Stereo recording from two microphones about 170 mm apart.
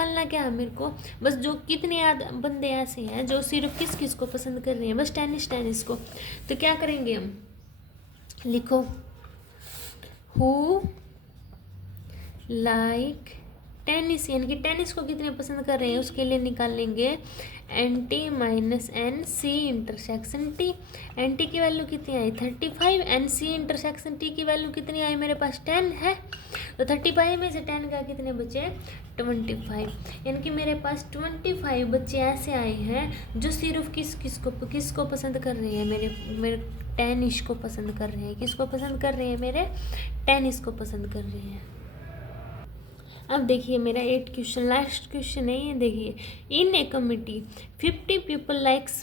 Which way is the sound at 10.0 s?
50° left (ahead or behind).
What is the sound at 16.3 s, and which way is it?
A woman's voice, 50° left (ahead or behind).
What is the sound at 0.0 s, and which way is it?
A woman's voice, 50° left (ahead or behind).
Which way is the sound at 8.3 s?
55° left (ahead or behind).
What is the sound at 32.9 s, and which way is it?
A woman's voice, 65° left (ahead or behind).